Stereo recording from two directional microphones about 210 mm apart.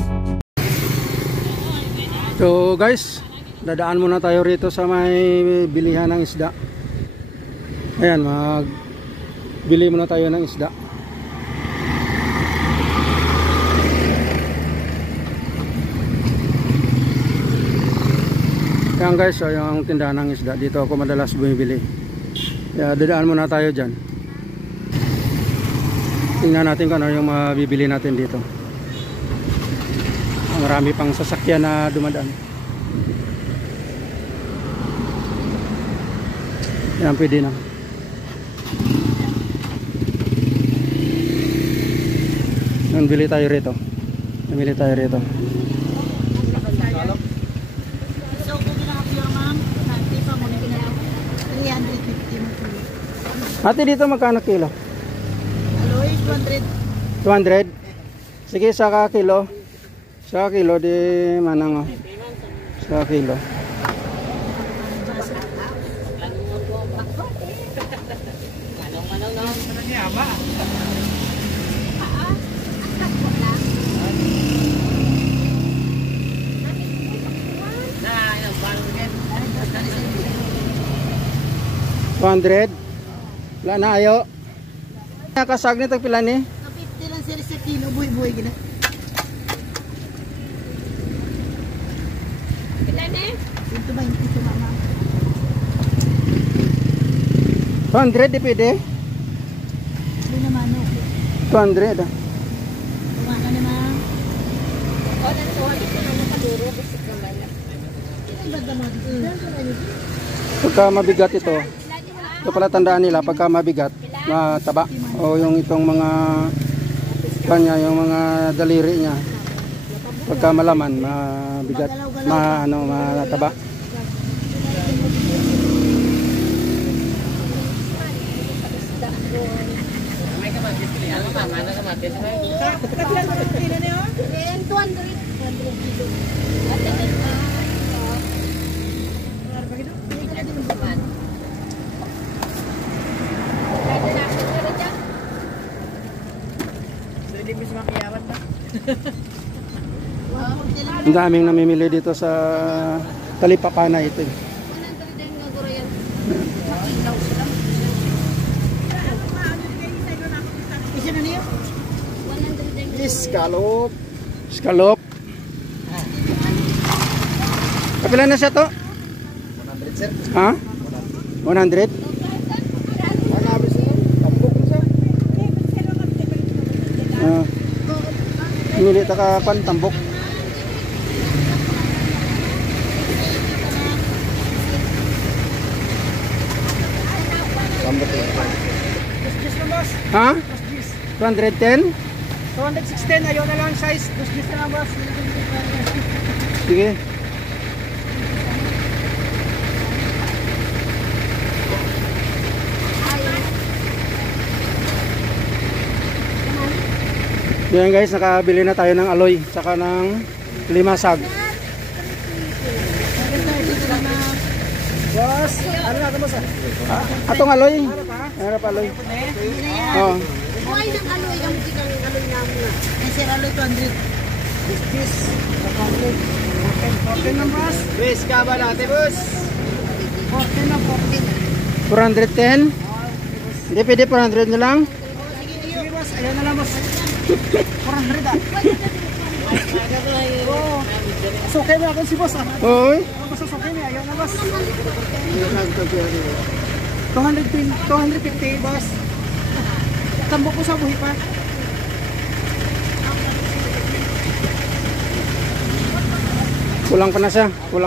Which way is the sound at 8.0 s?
15° right (ahead or behind).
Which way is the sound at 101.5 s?
5° right (ahead or behind).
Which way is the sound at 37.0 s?
5° left (ahead or behind).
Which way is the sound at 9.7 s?
25° right (ahead or behind).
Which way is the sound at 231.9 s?
Centre (ahead or behind).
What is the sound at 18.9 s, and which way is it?
Speech, 5° right (ahead or behind).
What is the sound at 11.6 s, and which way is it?
Vehicle, 5° right (ahead or behind).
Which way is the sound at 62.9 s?
Centre (ahead or behind).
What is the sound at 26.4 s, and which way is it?
Speech, 10° right (ahead or behind).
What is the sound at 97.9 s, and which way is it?
Speech, 10° left (ahead or behind).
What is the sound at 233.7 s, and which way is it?
Speech, 5° left (ahead or behind).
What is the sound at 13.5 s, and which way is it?
Vehicle, 25° left (ahead or behind).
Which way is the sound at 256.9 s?
5° right (ahead or behind).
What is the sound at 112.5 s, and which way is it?
Speech, centre (ahead or behind).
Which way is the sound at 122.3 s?
5° right (ahead or behind).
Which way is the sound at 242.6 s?
5° right (ahead or behind).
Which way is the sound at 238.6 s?
5° right (ahead or behind).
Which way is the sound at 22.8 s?
15° right (ahead or behind).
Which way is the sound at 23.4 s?
5° right (ahead or behind).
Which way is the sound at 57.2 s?
5° right (ahead or behind).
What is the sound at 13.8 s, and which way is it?
Vehicle, 40° left (ahead or behind).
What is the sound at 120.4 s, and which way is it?
Speech, 5° right (ahead or behind).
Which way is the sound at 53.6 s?
10° left (ahead or behind).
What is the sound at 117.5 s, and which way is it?
Speech, 5° right (ahead or behind).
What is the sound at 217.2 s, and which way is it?
Speech, 15° left (ahead or behind).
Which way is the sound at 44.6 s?
Centre (ahead or behind).